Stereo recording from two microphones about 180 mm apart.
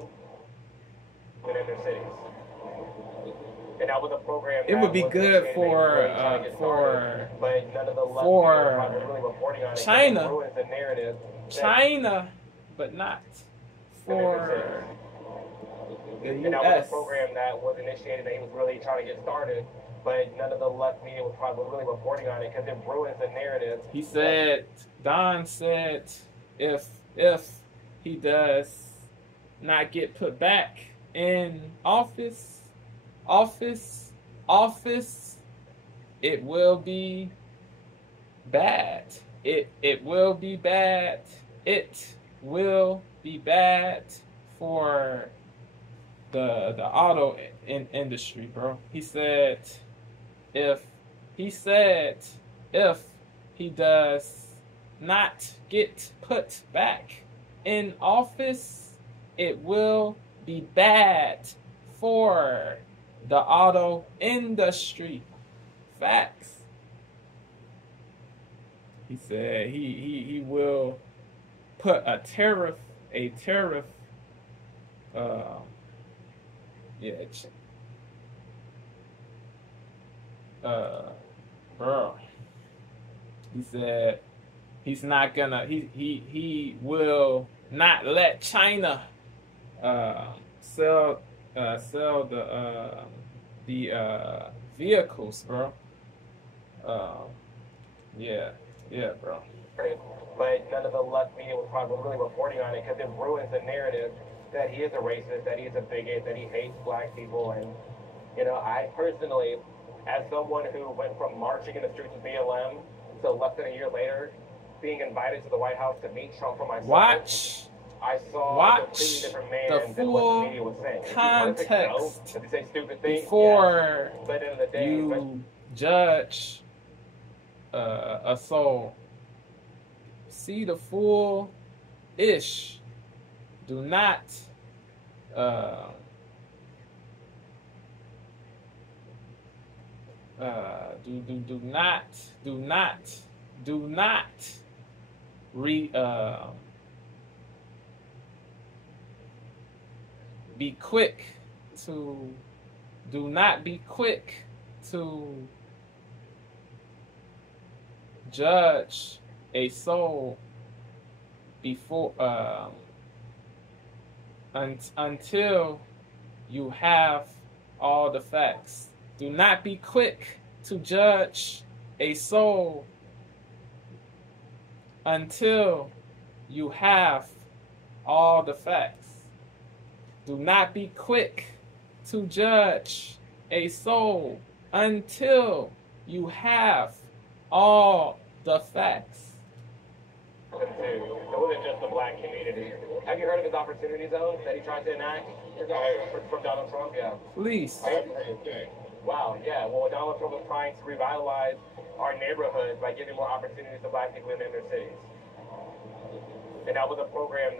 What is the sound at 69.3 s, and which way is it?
Speech, 40° right (ahead or behind).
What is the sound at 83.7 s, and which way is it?
Speech, 35° right (ahead or behind).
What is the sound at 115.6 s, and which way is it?
A man's voice, 5° left (ahead or behind).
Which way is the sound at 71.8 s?
40° right (ahead or behind).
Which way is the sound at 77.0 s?
35° right (ahead or behind).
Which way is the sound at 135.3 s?
35° right (ahead or behind).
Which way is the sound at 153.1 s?
35° right (ahead or behind).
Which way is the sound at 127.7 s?
35° right (ahead or behind).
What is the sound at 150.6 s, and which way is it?
Speech, 35° right (ahead or behind).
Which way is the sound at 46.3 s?
35° right (ahead or behind).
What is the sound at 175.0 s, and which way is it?
Speech, 35° right (ahead or behind).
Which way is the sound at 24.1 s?
30° right (ahead or behind).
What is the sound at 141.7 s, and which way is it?
Speech, 35° right (ahead or behind).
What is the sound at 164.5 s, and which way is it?
Speech, 35° right (ahead or behind).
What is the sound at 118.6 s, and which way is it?
Speech, 35° right (ahead or behind).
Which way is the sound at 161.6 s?
35° right (ahead or behind).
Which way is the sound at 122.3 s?
5° left (ahead or behind).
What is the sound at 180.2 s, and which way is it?
Speech, 35° right (ahead or behind).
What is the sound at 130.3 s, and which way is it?
Speech, 40° right (ahead or behind).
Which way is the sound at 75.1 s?
40° right (ahead or behind).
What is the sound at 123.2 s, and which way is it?
Speech, 35° right (ahead or behind).